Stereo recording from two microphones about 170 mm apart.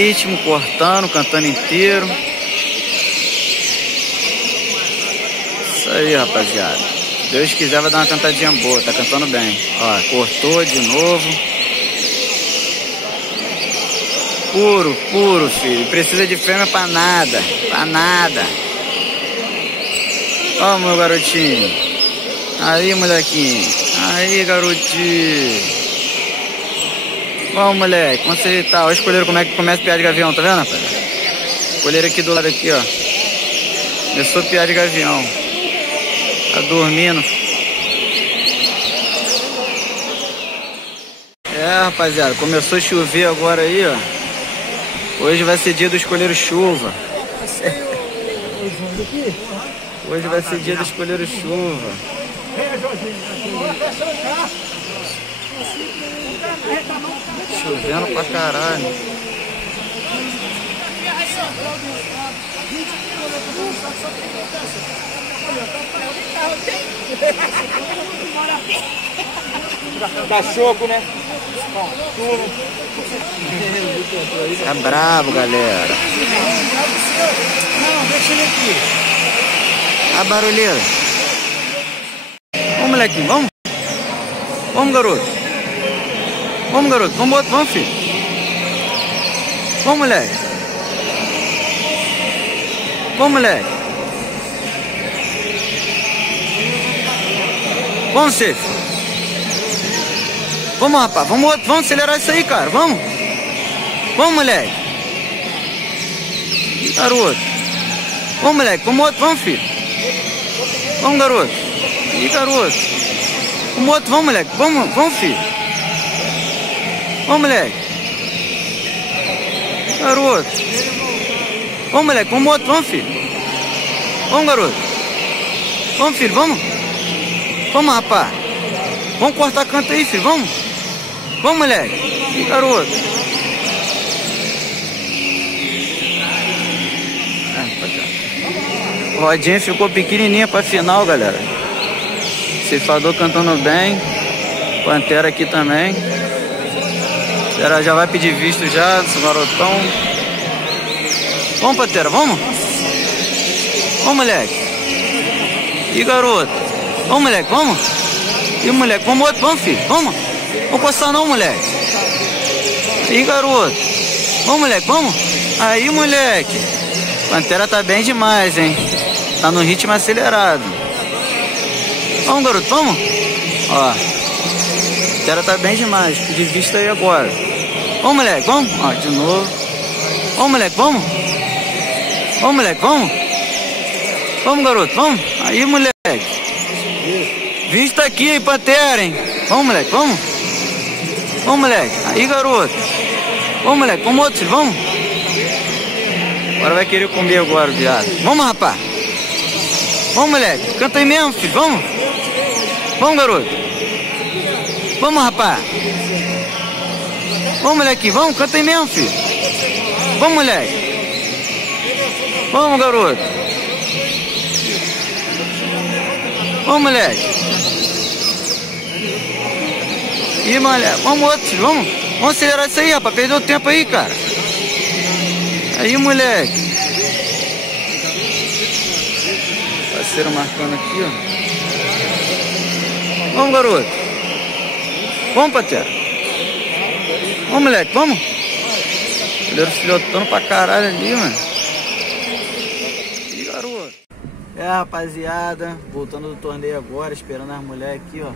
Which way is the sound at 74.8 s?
20° left (ahead or behind).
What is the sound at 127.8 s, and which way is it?
Speech, centre (ahead or behind).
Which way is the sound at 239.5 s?
5° right (ahead or behind).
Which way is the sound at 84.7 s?
5° left (ahead or behind).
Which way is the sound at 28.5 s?
Centre (ahead or behind).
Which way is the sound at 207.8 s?
10° right (ahead or behind).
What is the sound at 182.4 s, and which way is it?
Speech, 5° right (ahead or behind).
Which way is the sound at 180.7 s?
5° right (ahead or behind).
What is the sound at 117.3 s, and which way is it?
Speech, centre (ahead or behind).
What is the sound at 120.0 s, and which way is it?
Speech, centre (ahead or behind).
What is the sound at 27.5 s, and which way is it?
Speech, centre (ahead or behind).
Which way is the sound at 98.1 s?
Centre (ahead or behind).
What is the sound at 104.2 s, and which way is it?
Speech, centre (ahead or behind).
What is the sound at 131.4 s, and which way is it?
Speech, centre (ahead or behind).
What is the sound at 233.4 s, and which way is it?
Speech, centre (ahead or behind).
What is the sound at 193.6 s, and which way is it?
Speech, 5° right (ahead or behind).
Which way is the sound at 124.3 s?
Centre (ahead or behind).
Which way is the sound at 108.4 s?
5° left (ahead or behind).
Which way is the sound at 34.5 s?
Centre (ahead or behind).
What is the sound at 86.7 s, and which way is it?
Speech, 5° left (ahead or behind).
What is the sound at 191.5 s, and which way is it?
Speech, centre (ahead or behind).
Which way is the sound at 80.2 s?
20° right (ahead or behind).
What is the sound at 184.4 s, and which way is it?
Speech, 5° right (ahead or behind).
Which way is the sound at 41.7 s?
10° left (ahead or behind).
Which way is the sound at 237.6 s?
Centre (ahead or behind).